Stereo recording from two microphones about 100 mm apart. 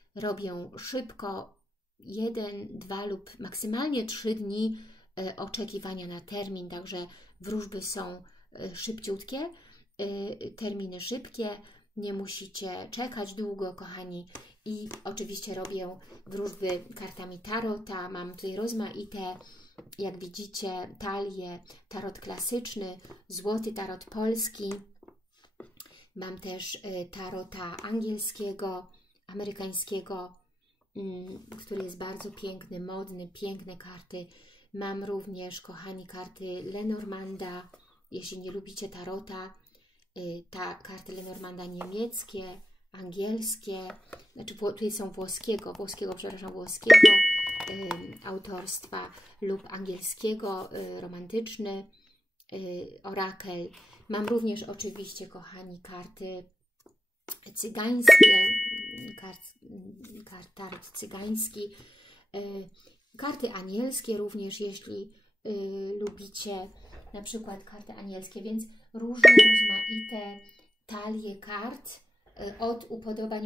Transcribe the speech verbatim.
robię szybko, jeden, dwa lub maksymalnie trzy dni oczekiwania na termin, także wróżby są szybciutkie, terminy szybkie, nie musicie czekać długo, kochani. I oczywiście robię wróżby kartami tarota, mam tutaj rozmaite, jak widzicie, talie, tarot klasyczny, złoty tarot polski, mam też tarota angielskiego, amerykańskiego, który jest bardzo piękny, modny, piękne karty. Mam również, kochani, karty Lenormanda, jeśli nie lubicie tarota, ta karty Lenormanda niemieckie, angielskie, znaczy tutaj są włoskiego, włoskiego, przepraszam, włoskiego y, autorstwa lub angielskiego, y, romantyczny y, orakel. Mam również oczywiście, kochani, karty cygańskie, kart, kart, tarot cygański, y, karty anielskie również, jeśli y, lubicie na przykład karty anielskie, więc różne rozmaite talie kart od upodobań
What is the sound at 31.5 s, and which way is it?
Speech, 50° left (ahead or behind).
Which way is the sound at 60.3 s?
50° left (ahead or behind).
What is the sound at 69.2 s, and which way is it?
Speech, centre (ahead or behind).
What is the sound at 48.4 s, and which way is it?
A woman's voice, 50° left (ahead or behind).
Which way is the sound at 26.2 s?
50° left (ahead or behind).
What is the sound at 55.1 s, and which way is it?
Speech, 45° left (ahead or behind).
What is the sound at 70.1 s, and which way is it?
Speech, 50° left (ahead or behind).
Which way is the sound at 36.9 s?
50° left (ahead or behind).